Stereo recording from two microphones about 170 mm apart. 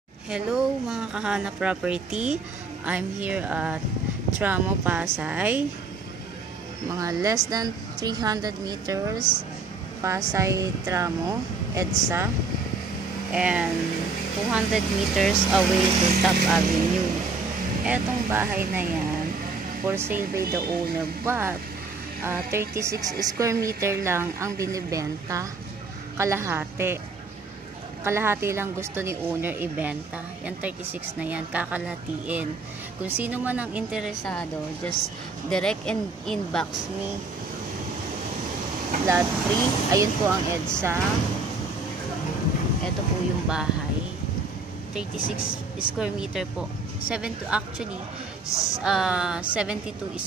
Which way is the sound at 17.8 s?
10° right (ahead or behind).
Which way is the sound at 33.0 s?
10° right (ahead or behind).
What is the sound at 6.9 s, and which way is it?
A woman's voice, 20° right (ahead or behind).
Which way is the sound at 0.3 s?
5° right (ahead or behind).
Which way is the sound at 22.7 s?
15° right (ahead or behind).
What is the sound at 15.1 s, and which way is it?
Speech, centre (ahead or behind).